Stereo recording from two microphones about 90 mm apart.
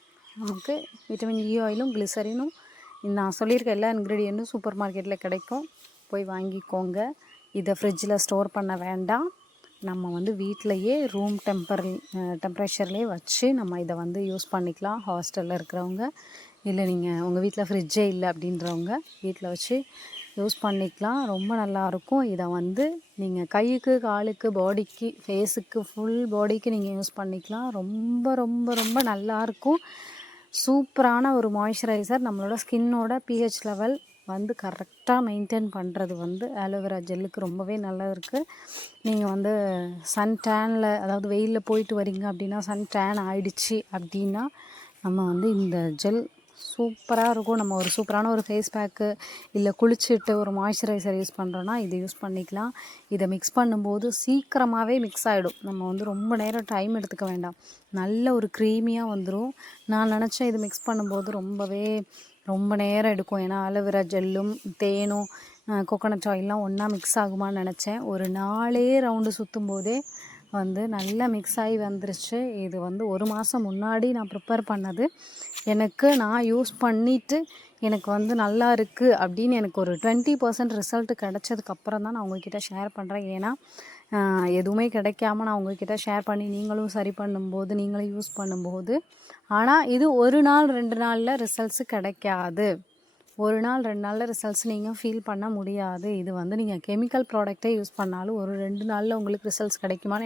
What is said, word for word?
நமக்கு vitamin E ஆயிலும் கிளிசரினும் நான் சொல்லியிருக்க எல்லா இன்க்ரீடியண்ட்டும் சூப்பர் மார்க்கெட்டில் கிடைக்கும், போய் வாங்கிக்கோங்க. இதை ஃப்ரிட்ஜில் ஸ்டோர் பண்ண வேண்டாம், நம்ம வந்து வீட்டிலையே ரூம் டெம்பர் டெம்பரேச்சர்லேயே வச்சு நம்ம இதை வந்து யூஸ் பண்ணிக்கலாம். ஹாஸ்டலில் இருக்கிறவங்க, இல்லை நீங்கள் உங்கள் வீட்டில் ஃப்ரிட்ஜே இல்லை அப்படின்றவங்க வீட்டில் வச்சு யூஸ் பண்ணிக்கலாம். ரொம்ப நல்லாயிருக்கும். இதை வந்து நீங்கள் கைக்கு, காலுக்கு, பாடிக்கு, ஃபேஸுக்கு, ஃபுல் பாடிக்கு நீங்கள் யூஸ் பண்ணிக்கலாம். ரொம்ப ரொம்ப ரொம்ப நல்லாயிருக்கும். சூப்பரான ஒரு மாய்ஸ்சரைசர். நம்மளோட ஸ்கின்னோட பிஹெச் லெவல் வந்து கரெக்டாக மெயின்டைன் பண்ணுறது வந்து ஆலோவேரா ஜெல்லுக்கு ரொம்பவே நல்லா இருக்குது. நீங்கள் வந்து சன் டேனில், அதாவது வெயிலில் போயிட்டு வரீங்க அப்படின்னா, சன் டேன் ஆகிடுச்சு அப்படின்னா நம்ம வந்து இந்த ஜெல் சூப்பராக இருக்கும். நம்ம ஒரு சூப்பரான ஒரு ஃபேஸ் பேக்கு இல்லை குளிச்சுட்டு ஒரு மாய்ஸ்சரைசர் யூஸ் பண்ணுறோன்னா இதை யூஸ் பண்ணிக்கலாம். இதை மிக்ஸ் பண்ணும்போது சீக்கிரமாகவே மிக்ஸ் ஆகிடும். நம்ம வந்து ரொம்ப நேரம் டைம் எடுத்துக்க வேண்டாம், நல்ல ஒரு க்ரீமியாக வந்துடும். நான் நினச்சேன் இது மிக்ஸ் பண்ணும்போது ரொம்பவே ரொம்ப நேரம் எடுக்கும், ஏன்னா ஆலோவேரா ஜெல்லும் தேனும் கோகோனட் ஆயிலெலாம் ஒன்றா மிக்ஸ் ஆகுமான்னு நினச்சேன். ஒரு நாலே ரவுண்டு சுற்றும் போதே வந்து நல்லா மிக்ஸ் ஆகி வந்துருச்சு. இது வந்து ஒரு மாதம் முன்னாடி நான் ப்ரிப்பேர் பண்ணது. எனக்கு நான் யூஸ் பண்ணிவிட்டு எனக்கு வந்து நல்லா இருக்குது அப்படின்னு எனக்கு ஒரு டுவெண்ட்டி பர்சன்ட் ரிசல்ட் கிடச்சதுக்கப்புறம் தான் நான் உங்கள்கிட்ட ஷேர் பண்ணுறேன். ஏன்னா எதுவுமே கிடைக்காம நான் உங்கள்கிட்ட ஷேர் பண்ணி நீங்களும் சரி பண்ணும்போது, நீங்களும் யூஸ் பண்ணும்போது, ஆனால் இது ஒரு நாள் ரெண்டு நாளில் ரிசல்ட்ஸு கிடைக்காது. ஒரு நாள் ரெண்டு நாளில் ரிசல்ட்ஸ் நீங்கள் ஃபீல் பண்ண முடியாது. இது வந்து நீங்கள் கெமிக்கல் ப்ராடக்டே யூஸ் பண்ணாலும் ஒரு ரெண்டு நாளில் உங்களுக்கு ரிசல்ட்ஸ் கிடைக்குமான்னு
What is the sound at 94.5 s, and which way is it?
Speech, 35° right (ahead or behind).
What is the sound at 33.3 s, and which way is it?
Speech, 40° right (ahead or behind).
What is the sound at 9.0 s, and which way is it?
Speech, 30° right (ahead or behind).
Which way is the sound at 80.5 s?
50° right (ahead or behind).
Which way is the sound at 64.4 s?
30° right (ahead or behind).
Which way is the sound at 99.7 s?
40° right (ahead or behind).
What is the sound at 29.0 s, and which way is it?
Speech, 15° right (ahead or behind).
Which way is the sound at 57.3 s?
20° right (ahead or behind).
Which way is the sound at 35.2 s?
25° right (ahead or behind).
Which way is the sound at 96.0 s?
20° right (ahead or behind).